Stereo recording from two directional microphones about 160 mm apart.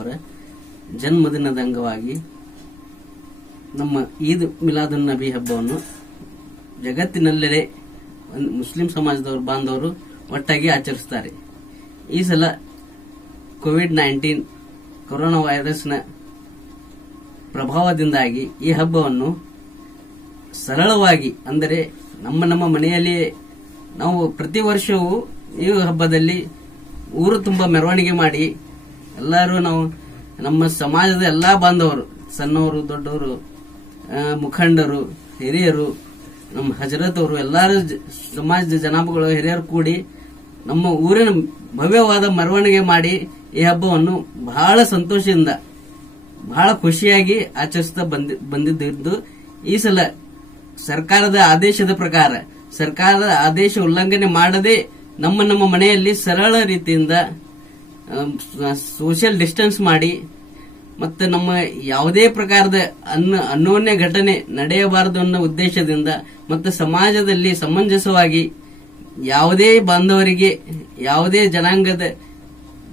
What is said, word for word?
ಜನ್ಮದಿನದ ಅಂಗವಾಗಿ ನಮ್ಮ ಈದ್ ಮಿಲಾದುನ್ ನಬಿ ಹಬ್ಬವನ್ನು ಜಗತ್ತಿನಲ್ಲೆಡೆ ಮುಸ್ಲಿಂ ಸಮಾಜದವರು ಬಾಂಧವರು ಒಟ್ಟಾಗಿ ಆಚರಿಸುತ್ತಾರೆ. ಈ ಸಲ ಕೋವಿಡ್ ನೈನ್ಟೀನ್ ಕೊರೋನಾ ವೈರಸ್ನ ಪ್ರಭಾವದಿಂದಾಗಿ ಈ ಹಬ್ಬವನ್ನು ಸರಳವಾಗಿ, ಅಂದರೆ ನಮ್ಮ ನಮ್ಮ ಮನೆಯಲ್ಲಿಯೇ ನಾವು ಪ್ರತಿ ವರ್ಷವೂ ಈ ಹಬ್ಬದಲ್ಲಿ ಊರು ತುಂಬಾ ಮೆರವಣಿಗೆ ಮಾಡಿ ಎಲ್ಲರೂ ನಾವು ನಮ್ಮ ಸಮಾಜದ ಎಲ್ಲಾ ಬಾಂಧವರು, ಸಣ್ಣವರು ದೊಡ್ಡವರು, ಮುಖಂಡರು, ಹಿರಿಯರು, ನಮ್ಮ ಹಜರತ್ ಅವರು, ಎಲ್ಲಾರು ಸಮಾಜದ ಜನಾಂಗಗಳು ಹಿರಿಯರು ಕೂಡಿ ನಮ್ಮ ಊರಿನ ಭವ್ಯವಾದ ಮೆರವಣಿಗೆ ಮಾಡಿ ಈ ಹಬ್ಬವನ್ನು ಬಹಳ ಸಂತೋಷದಿಂದ ಬಹಳ ಖುಷಿಯಾಗಿ ಆಚರಿಸುತ್ತಾ ಬಂದಿದ್ದು, ಈ ಸಲ ಸರ್ಕಾರದ ಆದೇಶದ ಪ್ರಕಾರ ಸರ್ಕಾರದ ಆದೇಶ ಉಲ್ಲಂಘನೆ ಮಾಡದೆ ನಮ್ಮ ನಮ್ಮ ಮನೆಯಲ್ಲಿ ಸರಳ ರೀತಿಯಿಂದ ಸೋಷಿಯಲ್ ಡಿಸ್ಟೆನ್ಸ್ ಮಾಡಿ ಮತ್ತೆ ನಮ್ಮ ಯಾವುದೇ ಪ್ರಕಾರದ ಅನ್ನ ಅನ್ಯೋನ್ಯ ಘಟನೆ ನಡೆಯಬಾರದು ಅನ್ನೋ ಉದ್ದೇಶದಿಂದ ಮತ್ತೆ ಸಮಾಜದಲ್ಲಿ ಸಮಂಜಸವಾಗಿ ಯಾವುದೇ ಬಾಂಧವರಿಗೆ ಯಾವುದೇ ಜನಾಂಗದ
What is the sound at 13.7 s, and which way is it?
A man's voice, 10° left (ahead or behind).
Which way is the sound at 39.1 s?
15° left (ahead or behind).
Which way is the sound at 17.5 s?
15° left (ahead or behind).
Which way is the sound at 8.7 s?
15° left (ahead or behind).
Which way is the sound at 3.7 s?
15° left (ahead or behind).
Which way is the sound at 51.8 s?
20° left (ahead or behind).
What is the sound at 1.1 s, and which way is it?
A man's voice, 15° left (ahead or behind).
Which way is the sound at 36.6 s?
20° left (ahead or behind).